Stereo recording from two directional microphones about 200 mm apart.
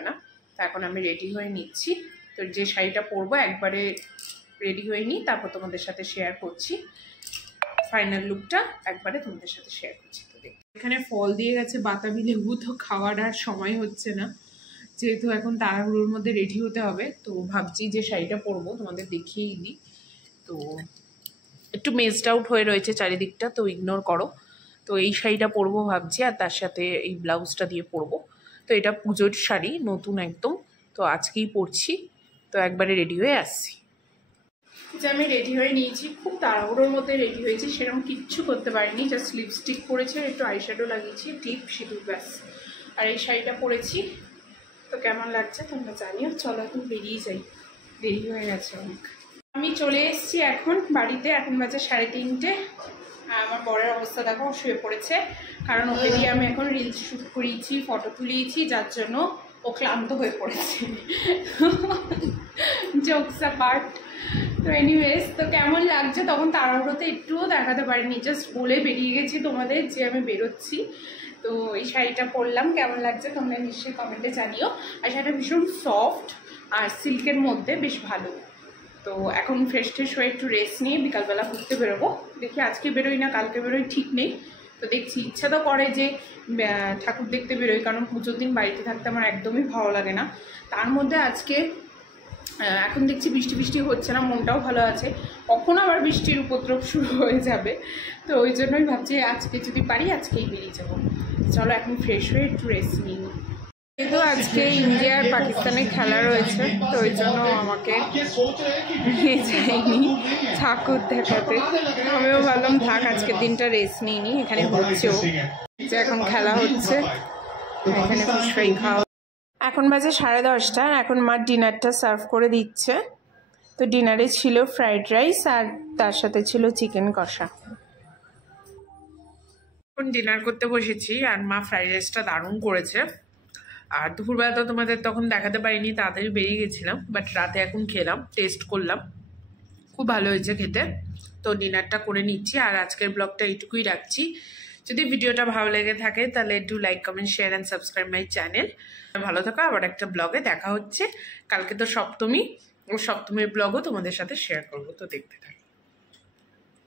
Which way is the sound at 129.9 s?
10° left (ahead or behind).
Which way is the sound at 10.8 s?
10° right (ahead or behind).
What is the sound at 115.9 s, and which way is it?
Speech, 10° left (ahead or behind).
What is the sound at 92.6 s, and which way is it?
A woman's voice, 15° left (ahead or behind).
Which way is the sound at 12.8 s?
10° right (ahead or behind).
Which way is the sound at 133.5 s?
15° left (ahead or behind).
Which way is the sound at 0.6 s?
15° left (ahead or behind).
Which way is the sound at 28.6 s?
15° left (ahead or behind).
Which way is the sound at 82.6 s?
5° left (ahead or behind).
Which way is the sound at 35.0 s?
20° left (ahead or behind).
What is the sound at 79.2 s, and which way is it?
A woman's voice, 15° left (ahead or behind).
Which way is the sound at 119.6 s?
35° right (ahead or behind).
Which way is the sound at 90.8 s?
15° left (ahead or behind).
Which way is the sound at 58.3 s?
15° left (ahead or behind).